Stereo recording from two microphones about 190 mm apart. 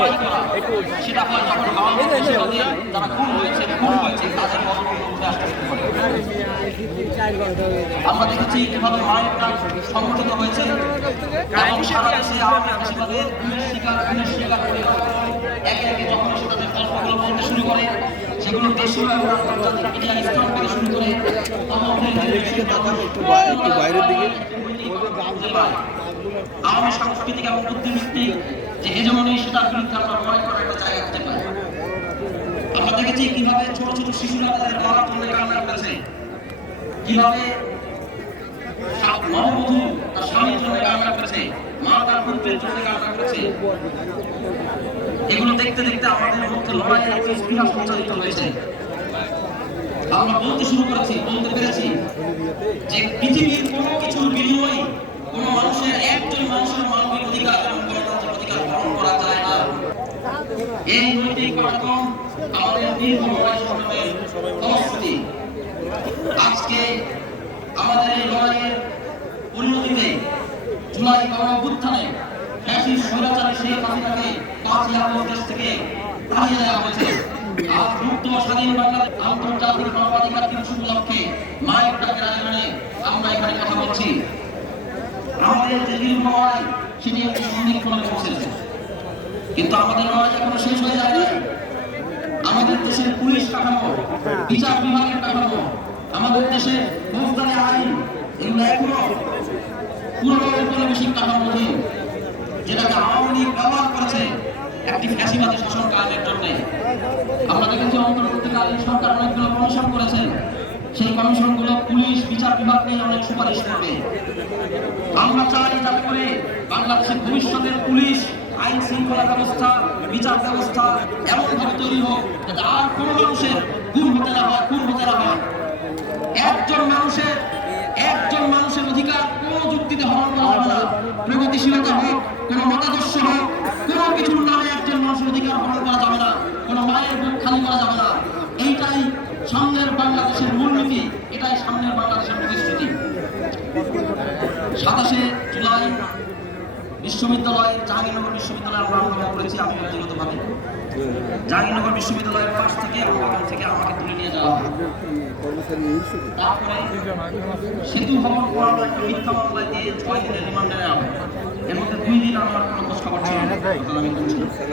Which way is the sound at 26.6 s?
Centre (ahead or behind).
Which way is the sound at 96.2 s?
10° left (ahead or behind).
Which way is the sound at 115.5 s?
15° left (ahead or behind).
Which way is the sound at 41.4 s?
40° left (ahead or behind).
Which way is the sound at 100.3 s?
25° left (ahead or behind).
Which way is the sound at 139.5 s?
25° left (ahead or behind).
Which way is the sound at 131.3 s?
60° left (ahead or behind).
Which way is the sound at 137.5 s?
25° left (ahead or behind).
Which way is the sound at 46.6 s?
25° left (ahead or behind).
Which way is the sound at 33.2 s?
50° left (ahead or behind).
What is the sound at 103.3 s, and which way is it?
A man's voice, 40° left (ahead or behind).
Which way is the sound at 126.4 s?
55° left (ahead or behind).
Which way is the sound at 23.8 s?
40° right (ahead or behind).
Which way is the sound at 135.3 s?
40° left (ahead or behind).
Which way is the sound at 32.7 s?
40° left (ahead or behind).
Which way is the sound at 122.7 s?
35° left (ahead or behind).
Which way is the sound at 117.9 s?
10° left (ahead or behind).